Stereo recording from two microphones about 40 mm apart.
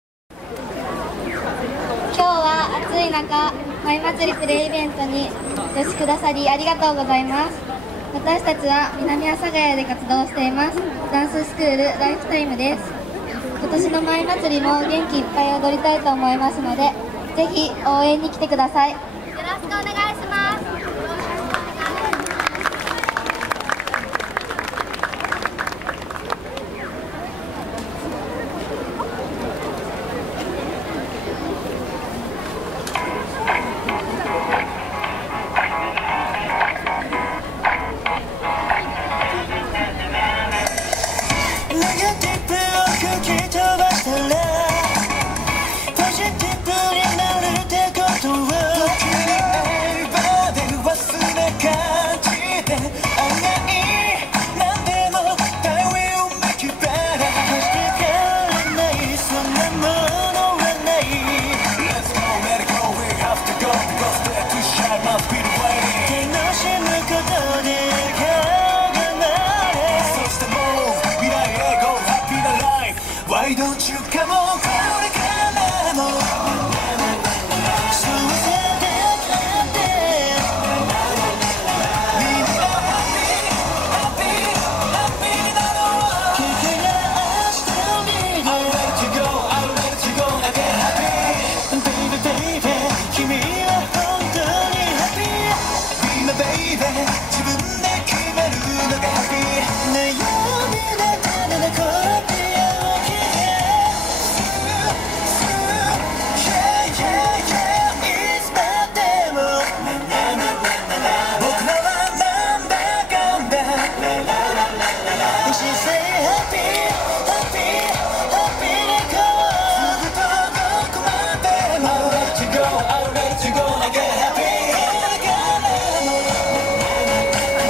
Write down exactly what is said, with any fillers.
今日は暑い中、まい祭りプレイイベントにお越しくださりありがとうございます。私たちは南阿佐ヶ谷で活動していますダンススクールライフタイムです。今年のまい祭りも元気いっぱい踊りたいと思いますので、ぜひ応援に来てください。よろしくお願いします。Why don't you come on, これからもそうさであってみんなハッピーハッピーハッピーなの結果が明日に I'm ready to go, I'm ready to go and get happy Baby, baby 君は本当にハッピー Be my baby 自分で決めるのがハッピー悩みだったらこれ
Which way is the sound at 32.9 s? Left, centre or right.
Centre.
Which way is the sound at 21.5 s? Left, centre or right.
Centre.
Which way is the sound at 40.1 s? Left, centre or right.
Centre.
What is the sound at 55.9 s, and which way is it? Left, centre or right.
Music, centre.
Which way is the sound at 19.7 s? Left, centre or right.
Centre.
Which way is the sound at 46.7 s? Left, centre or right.
Centre.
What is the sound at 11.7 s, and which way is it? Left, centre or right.
A woman's voice, centre.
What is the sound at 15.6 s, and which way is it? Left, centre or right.
A woman's voice, centre.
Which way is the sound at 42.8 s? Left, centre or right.
Centre.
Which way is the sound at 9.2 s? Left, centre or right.
Centre.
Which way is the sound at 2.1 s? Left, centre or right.
Centre.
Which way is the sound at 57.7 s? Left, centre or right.
Left.